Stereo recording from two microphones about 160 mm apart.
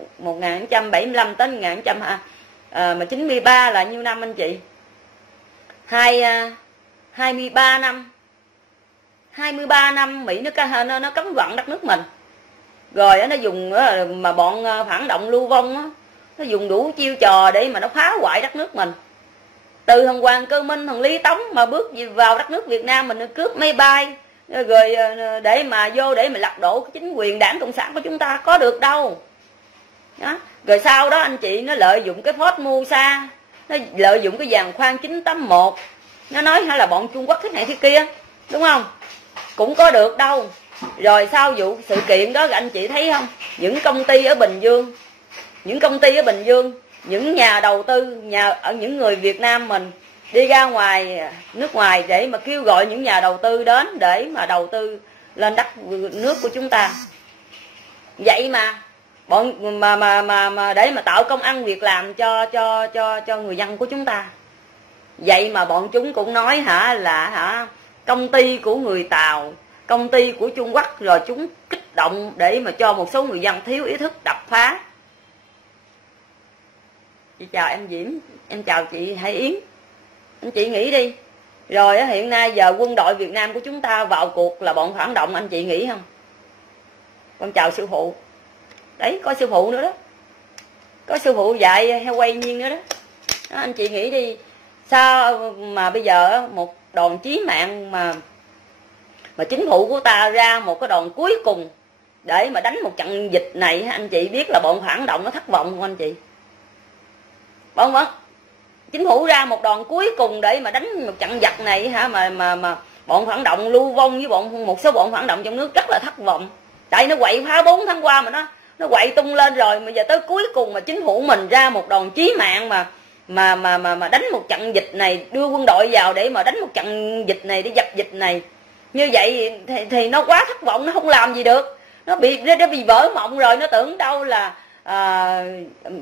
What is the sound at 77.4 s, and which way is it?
Speech, 15° left (ahead or behind).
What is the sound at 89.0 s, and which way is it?
Speech, 15° left (ahead or behind).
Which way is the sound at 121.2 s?
15° left (ahead or behind).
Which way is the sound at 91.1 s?
15° left (ahead or behind).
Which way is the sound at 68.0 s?
15° left (ahead or behind).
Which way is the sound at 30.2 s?
15° left (ahead or behind).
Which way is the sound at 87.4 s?
15° left (ahead or behind).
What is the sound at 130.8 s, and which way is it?
A woman's voice, 20° left (ahead or behind).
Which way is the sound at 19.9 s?
15° left (ahead or behind).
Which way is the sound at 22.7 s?
15° left (ahead or behind).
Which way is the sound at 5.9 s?
15° left (ahead or behind).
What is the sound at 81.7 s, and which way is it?
Speech, 15° left (ahead or behind).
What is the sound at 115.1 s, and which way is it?
A woman's voice, 15° left (ahead or behind).